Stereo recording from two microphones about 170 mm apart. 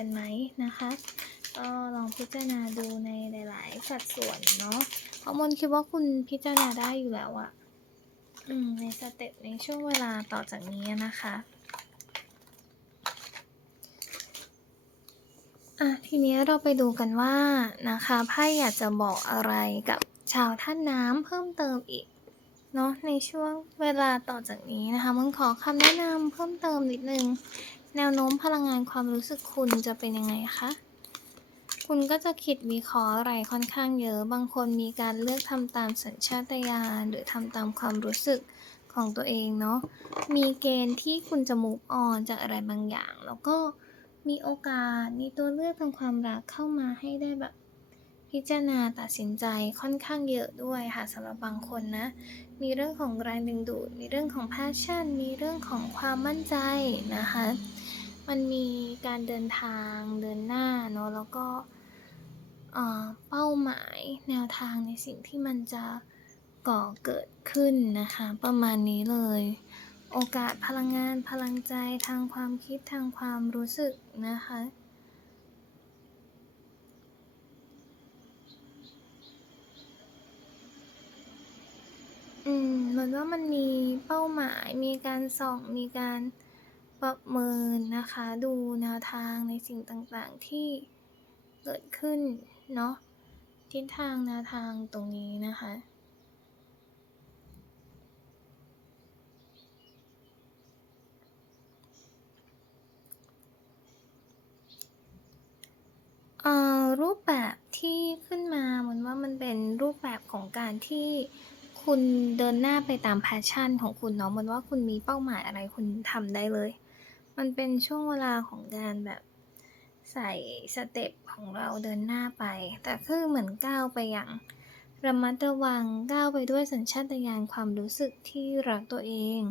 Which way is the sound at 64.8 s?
20° left (ahead or behind).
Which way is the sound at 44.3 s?
70° left (ahead or behind).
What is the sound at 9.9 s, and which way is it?
Speech, 10° left (ahead or behind).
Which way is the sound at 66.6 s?
50° left (ahead or behind).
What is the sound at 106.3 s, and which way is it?
Speech, 15° left (ahead or behind).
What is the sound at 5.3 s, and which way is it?
Speech, 25° left (ahead or behind).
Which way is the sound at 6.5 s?
40° left (ahead or behind).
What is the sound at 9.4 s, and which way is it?
Speech, 25° left (ahead or behind).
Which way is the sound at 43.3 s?
45° left (ahead or behind).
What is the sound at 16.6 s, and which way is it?
Speech, 20° left (ahead or behind).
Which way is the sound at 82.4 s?
15° left (ahead or behind).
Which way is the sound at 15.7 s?
70° left (ahead or behind).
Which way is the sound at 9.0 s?
45° left (ahead or behind).